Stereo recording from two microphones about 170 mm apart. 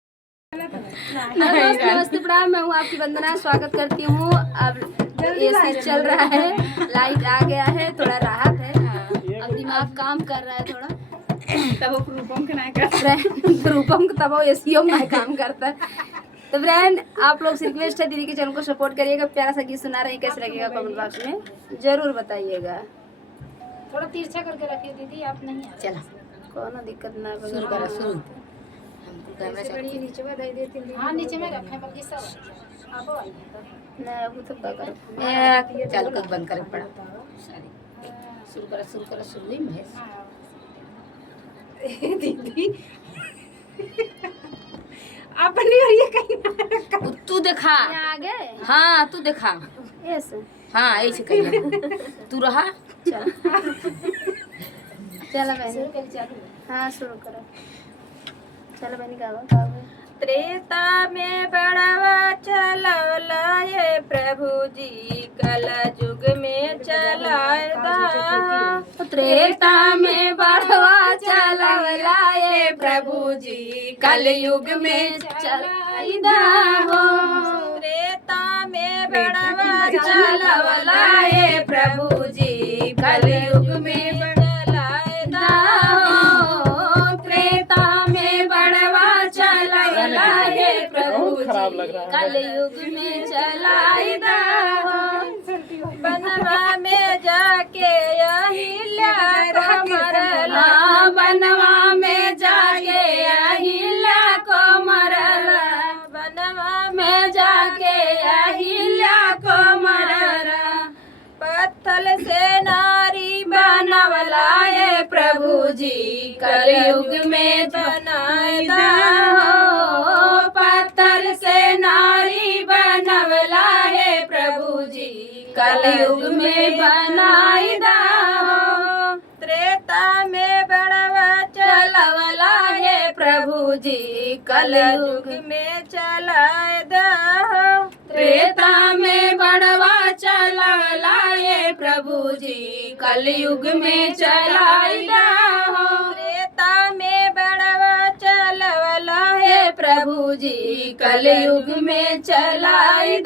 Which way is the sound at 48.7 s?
80° left.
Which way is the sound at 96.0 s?
10° left (ahead or behind).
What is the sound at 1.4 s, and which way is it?
A woman's voice, 80° left.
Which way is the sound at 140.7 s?
55° right (ahead or behind).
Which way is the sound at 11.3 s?
80° left.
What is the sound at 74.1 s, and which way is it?
Carnatic music, 55° right (ahead or behind).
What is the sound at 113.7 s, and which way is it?
Female singing, 10° right (ahead or behind).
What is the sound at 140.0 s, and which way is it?
Female singing, 55° right (ahead or behind).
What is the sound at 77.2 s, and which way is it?
Singing, 55° right (ahead or behind).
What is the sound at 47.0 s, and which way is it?
A woman's voice, 90° left.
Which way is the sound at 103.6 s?
20° right (ahead or behind).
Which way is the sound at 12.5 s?
55° right (ahead or behind).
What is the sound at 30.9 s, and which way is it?
A woman's voice, 30° left (ahead or behind).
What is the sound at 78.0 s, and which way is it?
Female singing, 10° left (ahead or behind).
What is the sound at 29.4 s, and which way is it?
Speech, 90° left.